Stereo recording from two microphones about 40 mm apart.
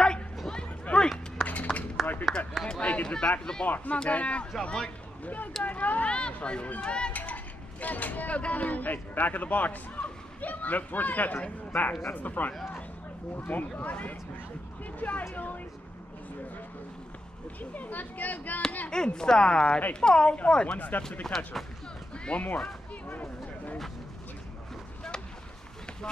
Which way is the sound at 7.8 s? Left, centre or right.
Left.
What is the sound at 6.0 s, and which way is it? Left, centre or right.
Speech, left.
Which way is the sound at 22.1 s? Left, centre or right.
Left.